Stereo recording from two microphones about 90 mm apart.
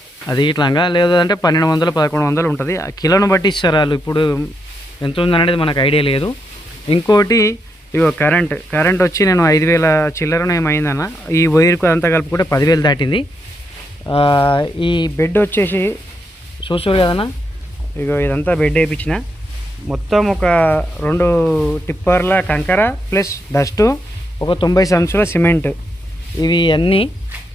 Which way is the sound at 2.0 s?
30° left (ahead or behind).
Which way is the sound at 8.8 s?
25° left (ahead or behind).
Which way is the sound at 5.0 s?
75° left (ahead or behind).